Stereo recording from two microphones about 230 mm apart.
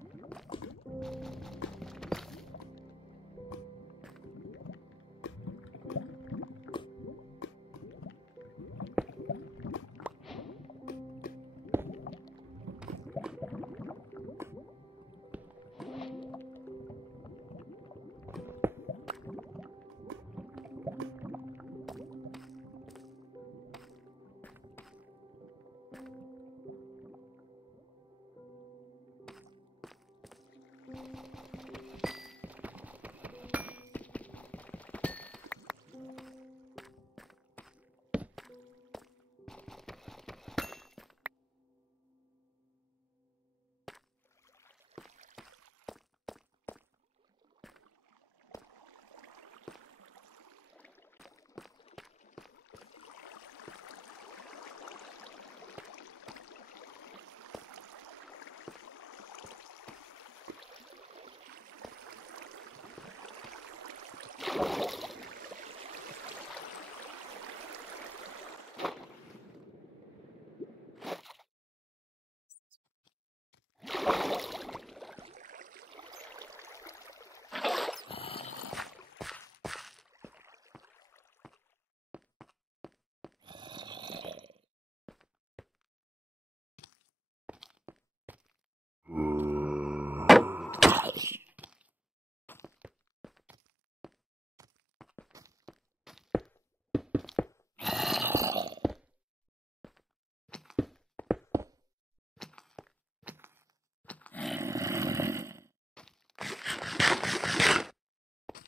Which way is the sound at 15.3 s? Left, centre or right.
Centre.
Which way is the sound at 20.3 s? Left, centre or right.
Centre.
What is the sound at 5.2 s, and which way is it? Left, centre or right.
Music, left.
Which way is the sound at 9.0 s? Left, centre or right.
Left.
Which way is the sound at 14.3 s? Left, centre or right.
Centre.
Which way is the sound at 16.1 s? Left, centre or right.
Left.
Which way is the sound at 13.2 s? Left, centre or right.
Centre.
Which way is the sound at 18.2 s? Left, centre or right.
Centre.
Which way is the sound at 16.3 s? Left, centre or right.
Centre.